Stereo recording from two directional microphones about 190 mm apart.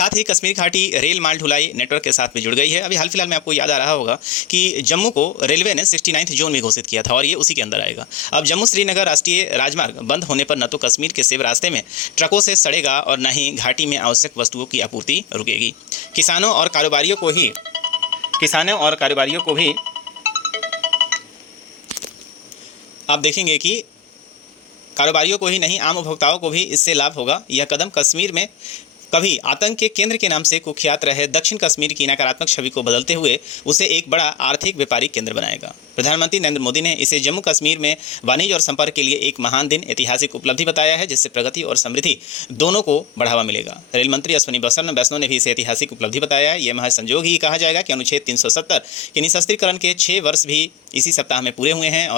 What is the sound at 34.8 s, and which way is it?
Speech, 35° left (ahead or behind).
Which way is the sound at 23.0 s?
35° left (ahead or behind).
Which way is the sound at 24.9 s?
35° left (ahead or behind).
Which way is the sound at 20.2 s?
10° right (ahead or behind).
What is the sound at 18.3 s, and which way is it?
Speech, centre (ahead or behind).